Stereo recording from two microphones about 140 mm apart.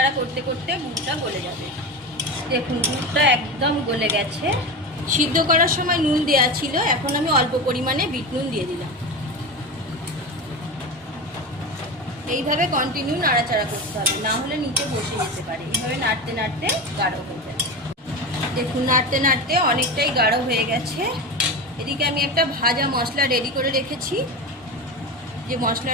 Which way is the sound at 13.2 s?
90° right.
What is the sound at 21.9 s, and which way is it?
A woman's voice, 90° right.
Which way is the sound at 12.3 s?
70° right (ahead or behind).